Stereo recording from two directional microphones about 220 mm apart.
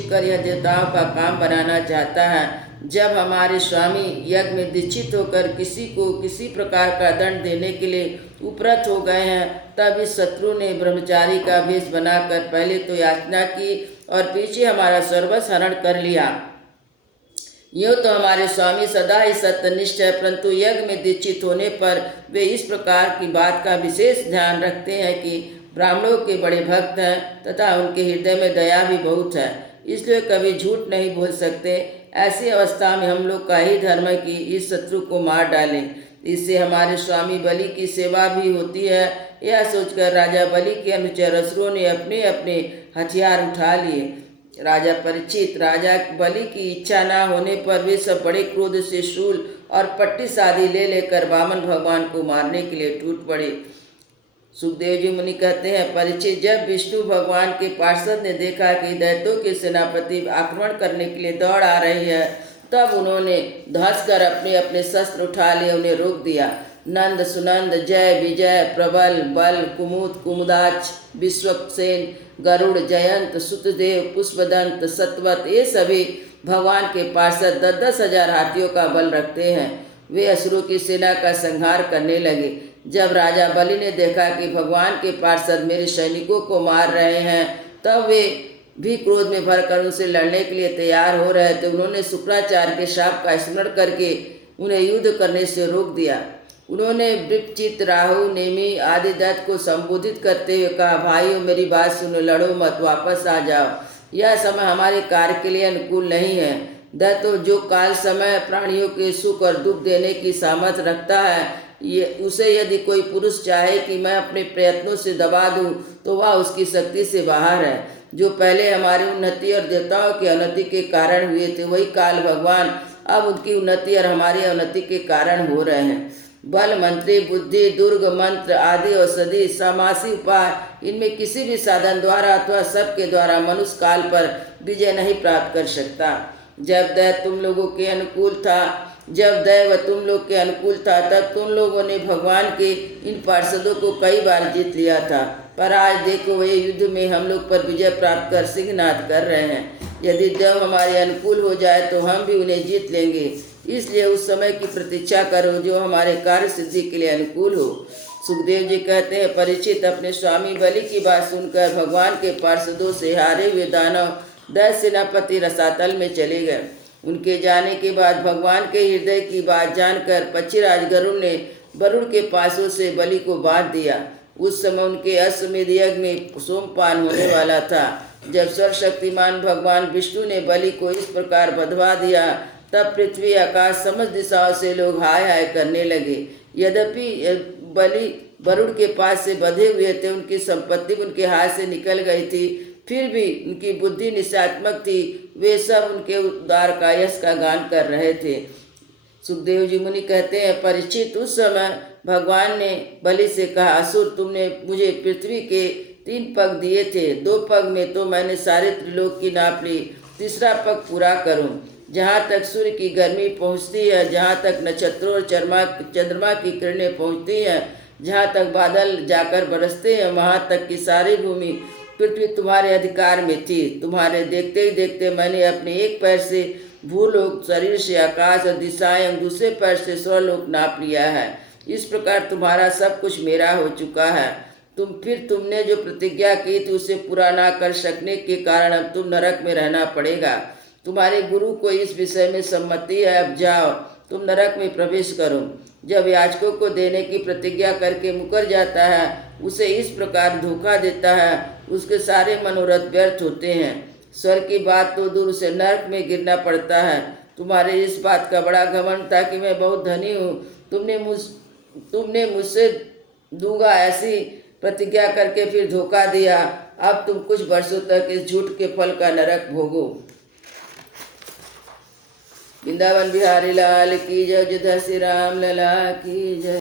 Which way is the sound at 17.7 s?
55° right (ahead or behind).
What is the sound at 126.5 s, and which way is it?
Speech, 50° right (ahead or behind).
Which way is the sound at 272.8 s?
50° right (ahead or behind).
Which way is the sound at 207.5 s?
50° right (ahead or behind).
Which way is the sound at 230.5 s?
50° right (ahead or behind).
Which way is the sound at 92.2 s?
50° right (ahead or behind).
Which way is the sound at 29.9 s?
50° right (ahead or behind).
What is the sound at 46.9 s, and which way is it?
Speech, 55° right (ahead or behind).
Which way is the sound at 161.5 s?
50° right (ahead or behind).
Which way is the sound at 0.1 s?
55° right (ahead or behind).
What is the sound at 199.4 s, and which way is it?
Speech, 50° right (ahead or behind).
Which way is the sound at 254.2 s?
50° right (ahead or behind).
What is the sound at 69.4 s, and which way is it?
Speech, 50° right (ahead or behind).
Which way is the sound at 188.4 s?
50° right (ahead or behind).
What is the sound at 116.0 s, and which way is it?
Speech, 50° right (ahead or behind).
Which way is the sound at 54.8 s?
50° right (ahead or behind).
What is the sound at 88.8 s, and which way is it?
Speech, 50° right (ahead or behind).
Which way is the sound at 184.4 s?
50° right (ahead or behind).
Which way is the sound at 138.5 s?
50° right (ahead or behind).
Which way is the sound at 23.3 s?
50° right (ahead or behind).